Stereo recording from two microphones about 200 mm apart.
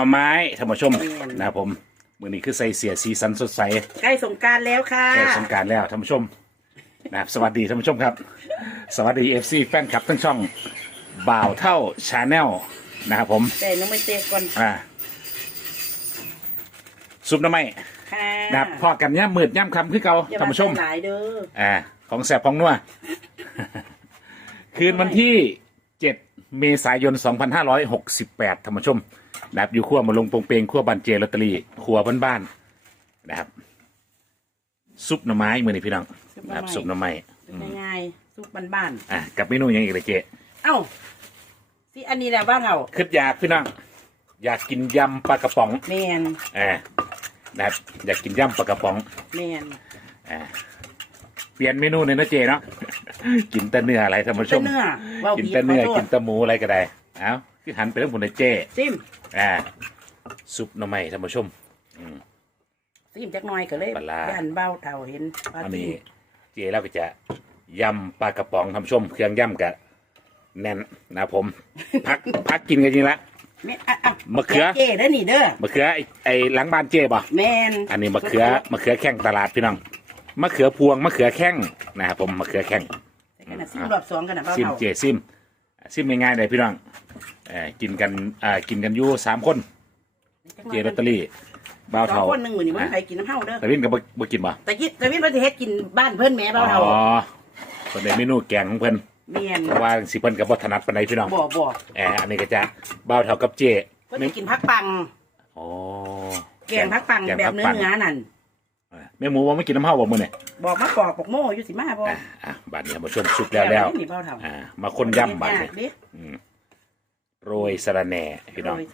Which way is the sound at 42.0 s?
25° left (ahead or behind).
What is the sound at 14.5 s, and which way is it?
Speech, centre (ahead or behind).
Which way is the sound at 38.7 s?
Centre (ahead or behind).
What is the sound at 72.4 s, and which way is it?
Speech, centre (ahead or behind).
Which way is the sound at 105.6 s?
5° left (ahead or behind).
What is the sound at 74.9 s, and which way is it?
Speech, 45° left (ahead or behind).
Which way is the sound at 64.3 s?
15° left (ahead or behind).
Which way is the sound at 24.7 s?
20° left (ahead or behind).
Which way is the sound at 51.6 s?
10° left (ahead or behind).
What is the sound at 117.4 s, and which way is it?
Speech, 5° left (ahead or behind).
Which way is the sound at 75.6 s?
Centre (ahead or behind).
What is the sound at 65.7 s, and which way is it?
Speech, centre (ahead or behind).